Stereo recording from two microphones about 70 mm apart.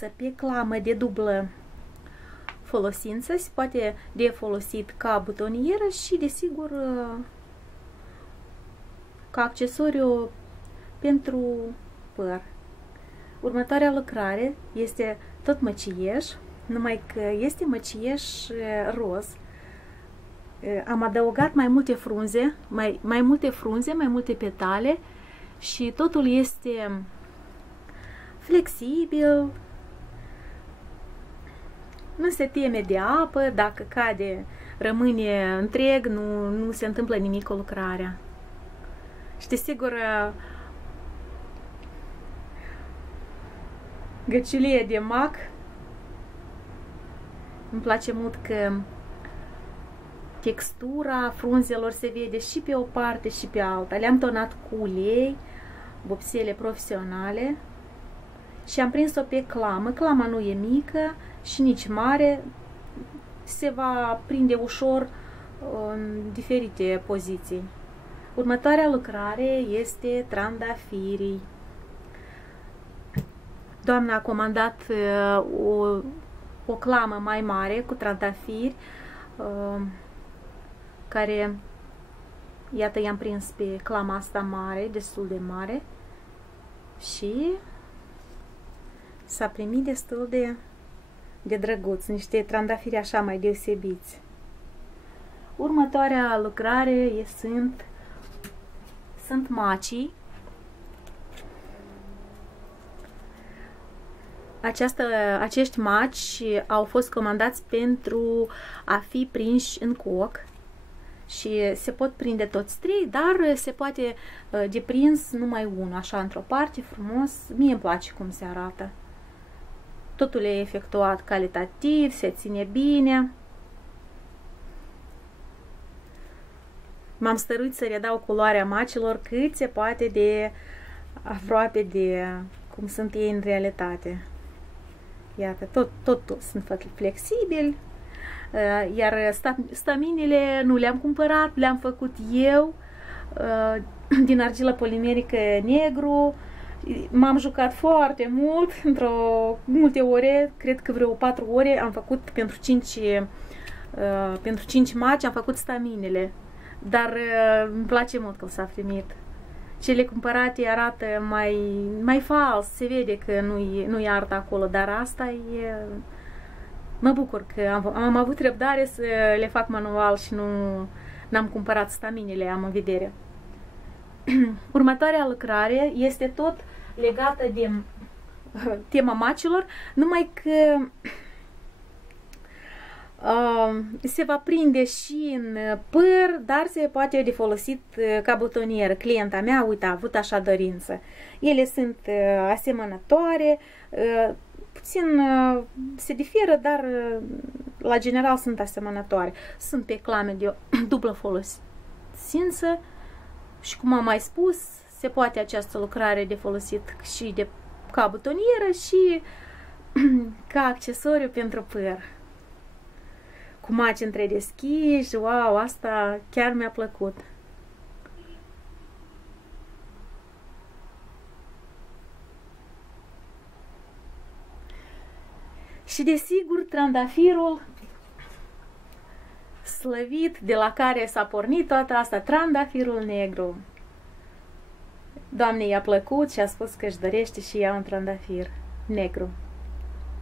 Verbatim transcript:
Pe clamă de dublă folosință se poate de folosit ca butonieră și, desigur, ca accesoriu pentru păr. Următoarea lucrare este tot măcieș, numai că este măcieș roz. Am adăugat mai multe frunze, mai, mai multe frunze, mai multe petale și totul este flexibil, nu se teme de apă, dacă cade rămâne întreg, nu, nu se întâmplă nimic cu lucrarea. Și desigur, găciulie de mac, îmi place mult că textura frunzelor se vede și pe o parte și pe alta. Le-am tonat cu ulei, vopsele profesionale și am prins-o pe clamă. Clama nu e mică și nici mare, se va prinde ușor în diferite poziții. Următoarea lucrare este trandafirii. Doamna a comandat o, o clamă mai mare cu trandafiri, care, iată, i-am prins pe clama asta mare, destul de mare, și s-a primit destul de, de drăguț, niște trandafiri așa mai deosebiți. Următoarea lucrare sunt, sunt macii. Această, acești maci au fost comandați pentru a fi prinși în coc și se pot prinde toți trei, dar se poate de prins numai unul, așa, într-o parte, frumos. Mie îmi place cum se arată. Totul e efectuat calitativ, se ține bine. M-am stăruit să redau culoarea macilor cât se poate de aproape de cum sunt ei în realitate. Iată, tot, tot, tot sunt flexibili, iar staminile nu le-am cumpărat, le-am făcut eu din argilă polimerică negru. M-am jucat foarte mult, într-o multe ore, cred că vreo patru ore, am făcut pentru cinci, pentru cinci maci, am făcut staminele, dar îmi place mult că s-a primit. Cele cumpărate arată mai, mai fals, se vede că nu-i nu-i artă acolo, dar asta e... Mă bucur că am, am avut răbdare să le fac manual și nu n-am cumpărat staminele, am în vedere. Următoarea lucrare este tot legată de tema macilor, numai că uh, se va prinde și în păr, dar se poate de folosit ca butonieră. Clienta mea, uite, a avut așa dorință. Ele sunt uh, asemănătoare, uh, puțin uh, se diferă, dar uh, la general sunt asemănătoare. Sunt pe clame de dublă folosință și, cum am mai spus, se poate această lucrare de folosit și de ca butonieră și ca accesoriu pentru păr. Cu maci întredeschiși, wow, asta chiar mi-a plăcut. Și desigur, trandafirul slăvit, de la care s-a pornit toată asta, trandafirul negru. Doamnei i-a plăcut și a spus că își dorește și ea un trandafir negru.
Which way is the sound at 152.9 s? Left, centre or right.
Centre.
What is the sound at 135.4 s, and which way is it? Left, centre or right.
A woman's voice, centre.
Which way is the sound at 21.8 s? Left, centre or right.
Centre.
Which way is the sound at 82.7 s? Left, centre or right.
Centre.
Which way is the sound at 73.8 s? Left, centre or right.
Centre.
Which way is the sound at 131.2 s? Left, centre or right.
Centre.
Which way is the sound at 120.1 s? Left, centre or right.
Centre.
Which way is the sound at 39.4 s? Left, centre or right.
Centre.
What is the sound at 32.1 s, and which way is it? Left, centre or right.
Speech, centre.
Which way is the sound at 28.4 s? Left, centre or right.
Centre.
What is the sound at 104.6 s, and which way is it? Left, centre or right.
Speech, centre.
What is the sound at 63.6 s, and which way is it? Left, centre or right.
A woman's voice, centre.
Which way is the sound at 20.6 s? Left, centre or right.
Centre.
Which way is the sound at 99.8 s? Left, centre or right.
Centre.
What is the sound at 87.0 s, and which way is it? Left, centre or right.
Speech, centre.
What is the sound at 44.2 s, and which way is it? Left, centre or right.
A woman's voice, centre.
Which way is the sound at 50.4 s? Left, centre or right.
Centre.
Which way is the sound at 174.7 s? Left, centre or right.
Centre.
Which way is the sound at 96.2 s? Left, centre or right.
Centre.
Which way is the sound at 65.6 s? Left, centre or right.
Centre.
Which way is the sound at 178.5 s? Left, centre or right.
Centre.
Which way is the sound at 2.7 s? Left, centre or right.
Centre.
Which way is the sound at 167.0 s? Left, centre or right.
Centre.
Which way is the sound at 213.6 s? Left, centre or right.
Centre.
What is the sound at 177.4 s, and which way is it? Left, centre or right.
Speech, left.